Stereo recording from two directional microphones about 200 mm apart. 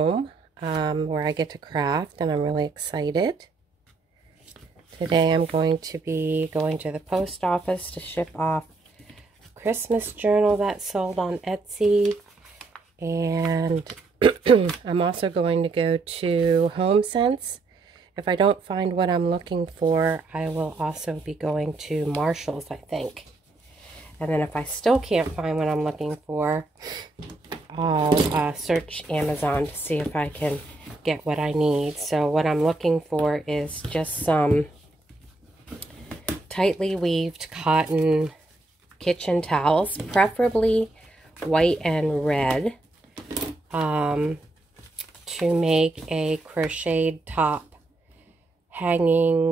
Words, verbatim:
home um, where I get to craft, and I'm really excited. Today I'm going to be going to the post office to ship off a Christmas journal that sold on Etsy, and I'm also going to go to HomeSense. If I don't find what I'm looking for, I will also be going to Marshall's, I think. And then if I still can't find what I'm looking for, I'll uh, search Amazon to see if I can get what I need. So what I'm looking for is just some tightly weaved cotton kitchen towels, preferably white and red, um, to make a crocheted top hanging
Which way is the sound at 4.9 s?
25° right (ahead or behind).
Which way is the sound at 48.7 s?
10° right (ahead or behind).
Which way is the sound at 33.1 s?
Centre (ahead or behind).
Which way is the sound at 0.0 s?
25° right (ahead or behind).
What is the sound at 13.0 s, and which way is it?
Speech, 15° right (ahead or behind).